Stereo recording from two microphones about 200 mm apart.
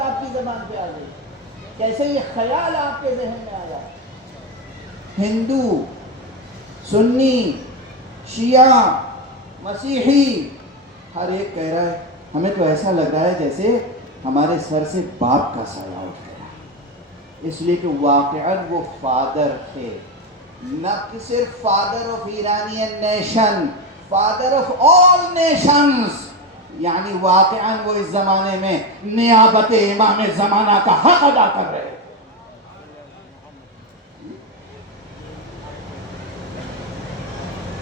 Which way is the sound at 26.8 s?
35° right (ahead or behind).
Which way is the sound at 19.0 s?
35° right (ahead or behind).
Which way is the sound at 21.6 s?
30° right (ahead or behind).